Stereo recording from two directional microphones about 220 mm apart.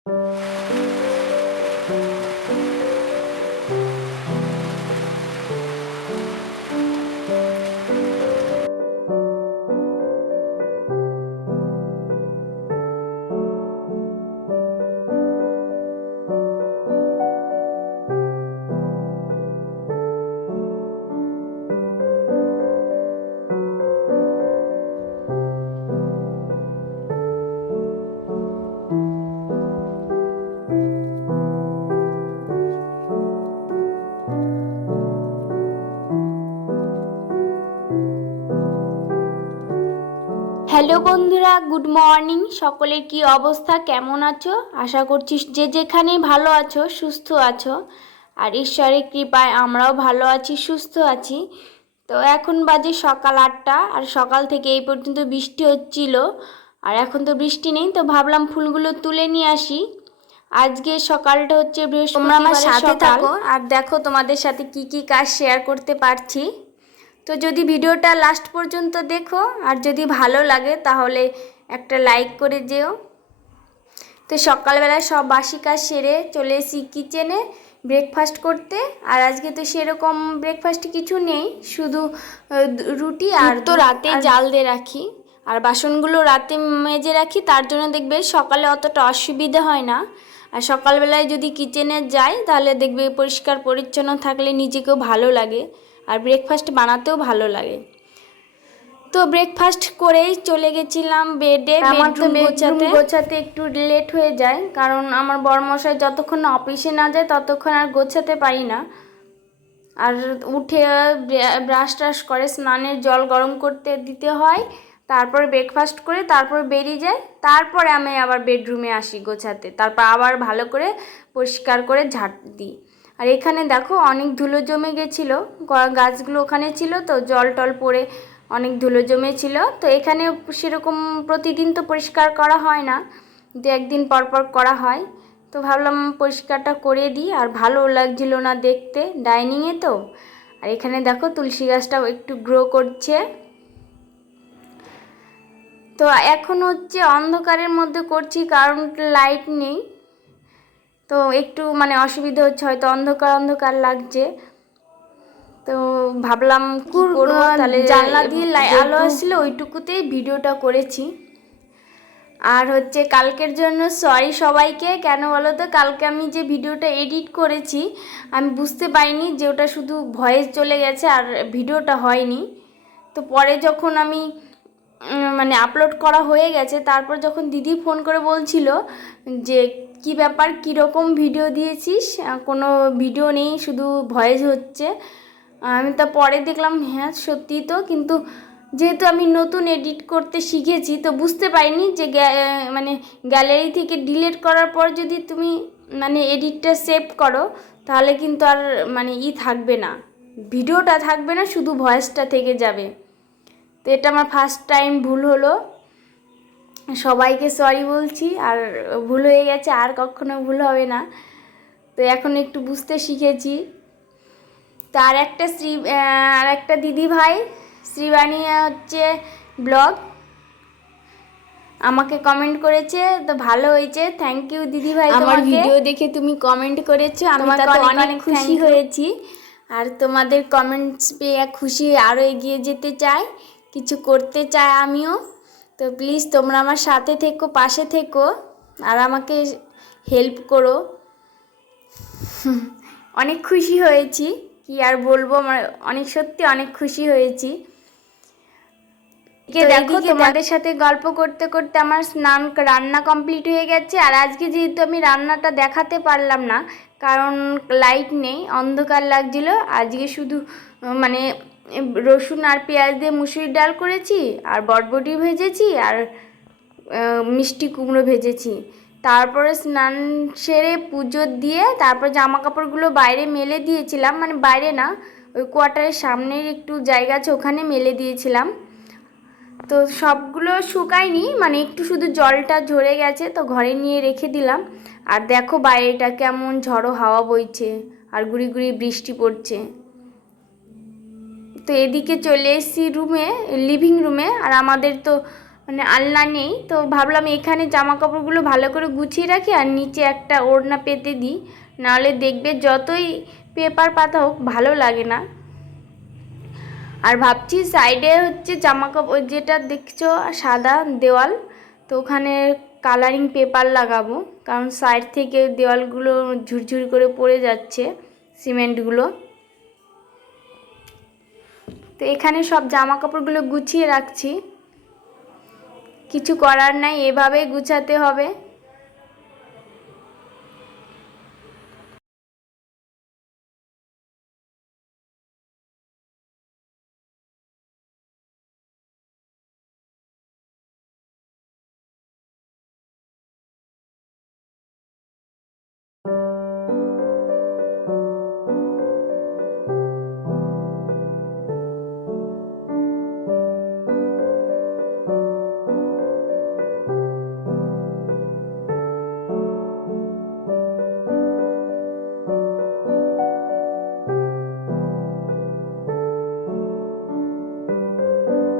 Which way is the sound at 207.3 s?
10° left (ahead or behind).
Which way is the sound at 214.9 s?
15° left (ahead or behind).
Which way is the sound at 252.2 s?
15° left (ahead or behind).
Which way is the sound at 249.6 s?
15° left (ahead or behind).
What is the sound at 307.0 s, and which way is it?
A woman's voice, 10° left (ahead or behind).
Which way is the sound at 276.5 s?
10° left (ahead or behind).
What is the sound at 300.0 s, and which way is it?
A woman's voice, 15° left (ahead or behind).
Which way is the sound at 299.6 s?
Centre (ahead or behind).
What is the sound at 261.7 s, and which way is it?
Child singing, centre (ahead or behind).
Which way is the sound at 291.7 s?
15° left (ahead or behind).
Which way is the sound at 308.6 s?
10° left (ahead or behind).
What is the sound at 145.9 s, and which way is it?
Child singing, 10° left (ahead or behind).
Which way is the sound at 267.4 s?
15° left (ahead or behind).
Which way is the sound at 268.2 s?
Centre (ahead or behind).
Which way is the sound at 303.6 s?
10° left (ahead or behind).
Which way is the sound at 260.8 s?
10° left (ahead or behind).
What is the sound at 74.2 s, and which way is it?
Speech, 10° left (ahead or behind).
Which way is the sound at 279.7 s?
10° left (ahead or behind).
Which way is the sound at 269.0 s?
10° left (ahead or behind).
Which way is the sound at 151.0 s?
10° left (ahead or behind).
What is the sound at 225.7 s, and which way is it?
A woman's voice, 30° left (ahead or behind).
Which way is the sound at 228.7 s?
25° left (ahead or behind).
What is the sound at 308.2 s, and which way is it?
A woman's voice, 5° right (ahead or behind).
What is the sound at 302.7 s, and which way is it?
A woman's voice, 5° right (ahead or behind).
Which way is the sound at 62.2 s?
15° left (ahead or behind).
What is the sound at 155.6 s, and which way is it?
Child singing, 10° left (ahead or behind).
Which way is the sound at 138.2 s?
10° left (ahead or behind).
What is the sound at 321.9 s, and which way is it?
A woman's voice, 15° left (ahead or behind).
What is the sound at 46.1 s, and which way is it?
A woman's voice, 30° left (ahead or behind).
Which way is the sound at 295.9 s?
15° left (ahead or behind).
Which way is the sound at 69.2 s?
10° left (ahead or behind).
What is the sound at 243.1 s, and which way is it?
A woman's voice, 10° left (ahead or behind).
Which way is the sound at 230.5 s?
15° left (ahead or behind).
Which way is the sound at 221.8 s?
15° left (ahead or behind).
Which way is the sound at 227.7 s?
15° left (ahead or behind).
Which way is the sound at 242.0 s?
15° left (ahead or behind).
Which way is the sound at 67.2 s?
10° left (ahead or behind).